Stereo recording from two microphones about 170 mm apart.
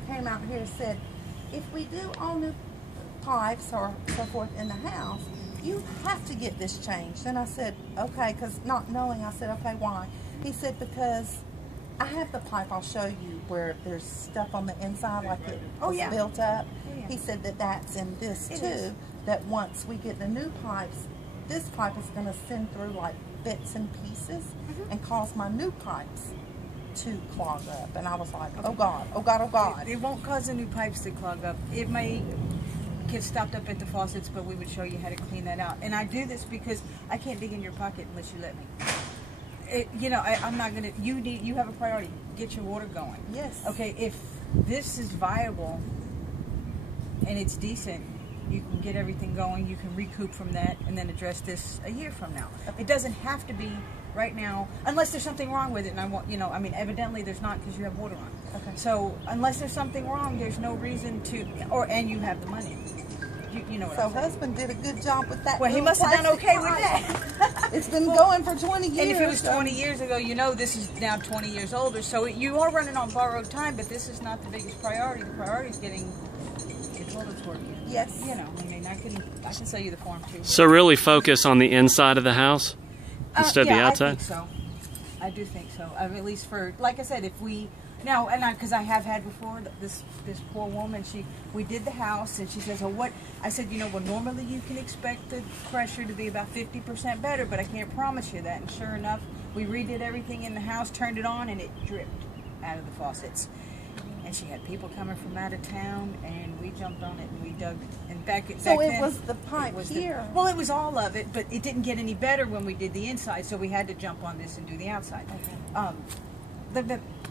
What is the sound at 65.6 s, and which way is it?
Speech, 10° right (ahead or behind).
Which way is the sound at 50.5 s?
15° right (ahead or behind).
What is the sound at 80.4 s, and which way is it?
Speech, centre (ahead or behind).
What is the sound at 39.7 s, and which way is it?
Speech, 15° right (ahead or behind).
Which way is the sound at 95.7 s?
15° right (ahead or behind).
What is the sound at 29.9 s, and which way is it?
Speech, 15° right (ahead or behind).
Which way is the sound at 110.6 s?
10° right (ahead or behind).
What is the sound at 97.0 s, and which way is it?
Speech, 10° right (ahead or behind).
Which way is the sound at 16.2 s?
20° left (ahead or behind).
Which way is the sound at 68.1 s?
20° left (ahead or behind).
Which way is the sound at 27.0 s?
20° left (ahead or behind).